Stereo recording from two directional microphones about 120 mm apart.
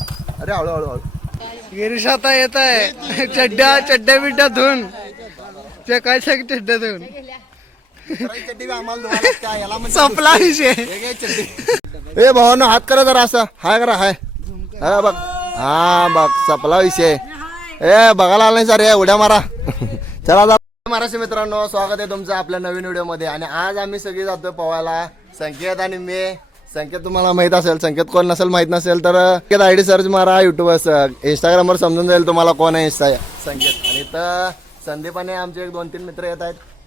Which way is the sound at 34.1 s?
15° right (ahead or behind).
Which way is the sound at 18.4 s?
Centre (ahead or behind).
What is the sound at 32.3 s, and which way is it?
Speech, centre (ahead or behind).